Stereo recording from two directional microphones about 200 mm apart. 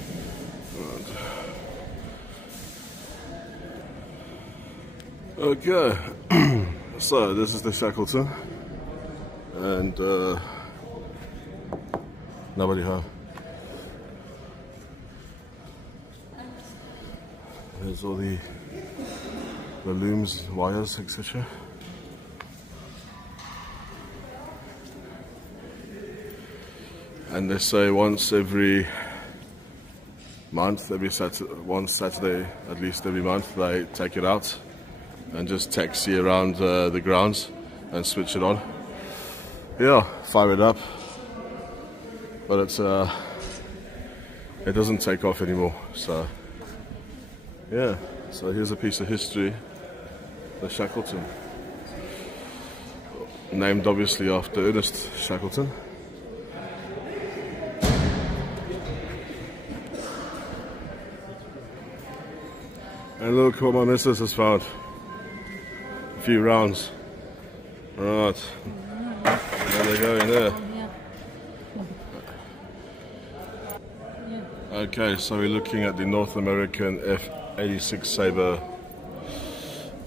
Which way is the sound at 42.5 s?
25° left (ahead or behind).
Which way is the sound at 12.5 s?
20° left (ahead or behind).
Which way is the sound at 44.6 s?
5° left (ahead or behind).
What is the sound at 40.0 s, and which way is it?
Speech, 20° left (ahead or behind).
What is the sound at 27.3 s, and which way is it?
Speech, 5° left (ahead or behind).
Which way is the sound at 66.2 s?
10° left (ahead or behind).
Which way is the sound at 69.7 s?
Centre (ahead or behind).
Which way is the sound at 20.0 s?
20° left (ahead or behind).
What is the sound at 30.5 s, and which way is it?
Speech, 15° left (ahead or behind).